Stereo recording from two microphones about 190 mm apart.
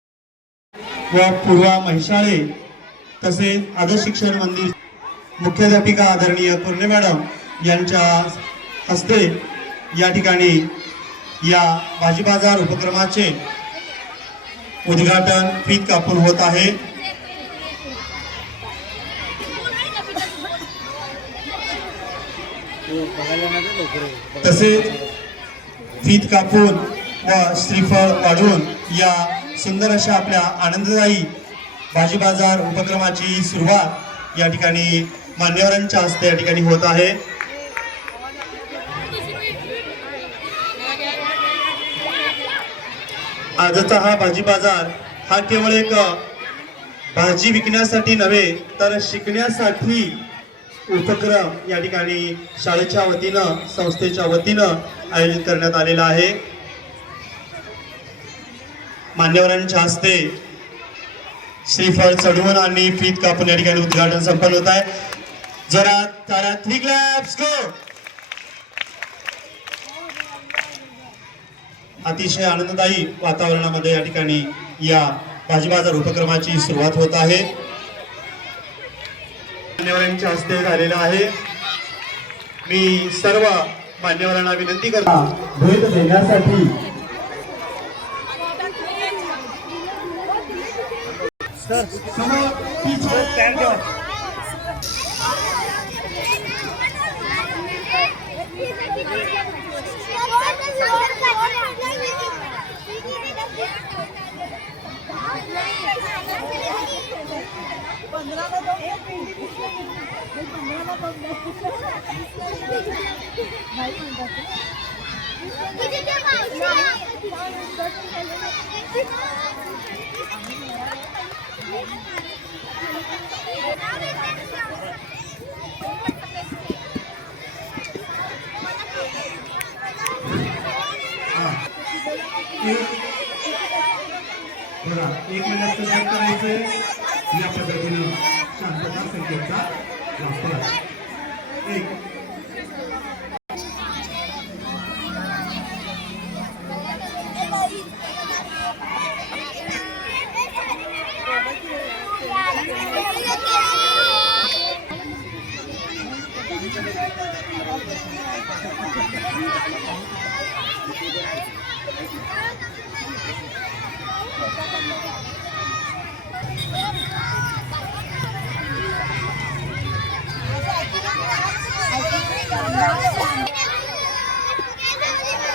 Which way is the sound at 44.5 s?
35° right (ahead or behind).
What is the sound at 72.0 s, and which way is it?
A man's voice, 50° right (ahead or behind).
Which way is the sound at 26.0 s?
55° right (ahead or behind).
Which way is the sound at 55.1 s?
15° left (ahead or behind).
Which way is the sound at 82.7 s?
20° right (ahead or behind).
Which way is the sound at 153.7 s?
20° left (ahead or behind).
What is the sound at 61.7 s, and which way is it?
A man's voice, 45° right (ahead or behind).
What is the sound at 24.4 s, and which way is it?
A man's voice, 55° right (ahead or behind).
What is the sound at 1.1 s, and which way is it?
A man's voice, 65° right (ahead or behind).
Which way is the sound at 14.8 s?
55° right (ahead or behind).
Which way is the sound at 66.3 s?
35° right (ahead or behind).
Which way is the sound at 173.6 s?
50° left (ahead or behind).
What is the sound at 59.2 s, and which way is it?
A man's voice, 45° right (ahead or behind).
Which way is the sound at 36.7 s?
35° right (ahead or behind).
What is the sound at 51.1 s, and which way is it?
A man's voice, 40° right (ahead or behind).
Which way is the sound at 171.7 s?
45° left (ahead or behind).